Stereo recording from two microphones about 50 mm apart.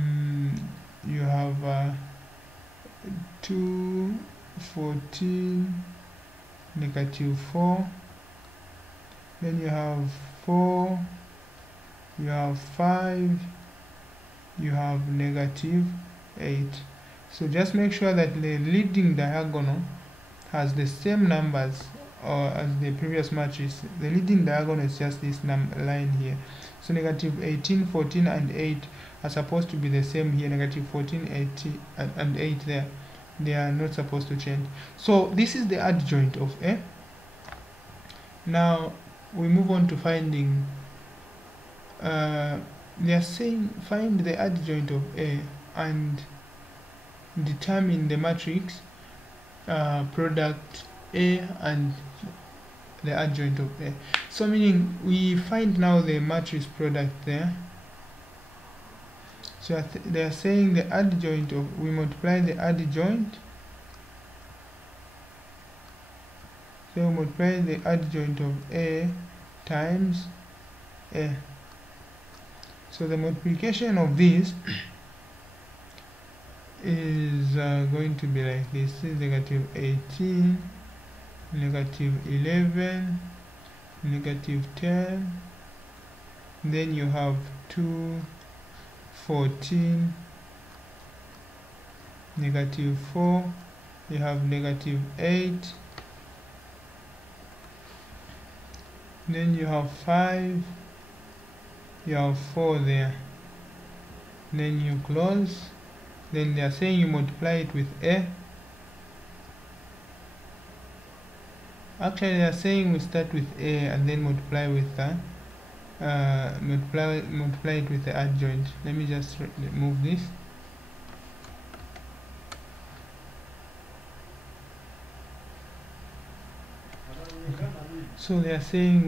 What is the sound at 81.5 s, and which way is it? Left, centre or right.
Speech, centre.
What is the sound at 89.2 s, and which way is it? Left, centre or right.
Speech, centre.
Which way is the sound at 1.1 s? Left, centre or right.
Centre.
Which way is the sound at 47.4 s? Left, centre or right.
Centre.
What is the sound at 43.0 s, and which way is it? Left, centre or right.
Speech, centre.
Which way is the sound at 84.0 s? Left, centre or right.
Centre.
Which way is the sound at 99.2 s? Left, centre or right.
Centre.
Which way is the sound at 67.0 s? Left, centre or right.
Centre.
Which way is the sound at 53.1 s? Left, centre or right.
Centre.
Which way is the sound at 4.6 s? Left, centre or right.
Centre.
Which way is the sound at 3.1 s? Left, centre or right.
Right.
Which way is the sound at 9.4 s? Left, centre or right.
Centre.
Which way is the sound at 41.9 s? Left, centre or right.
Centre.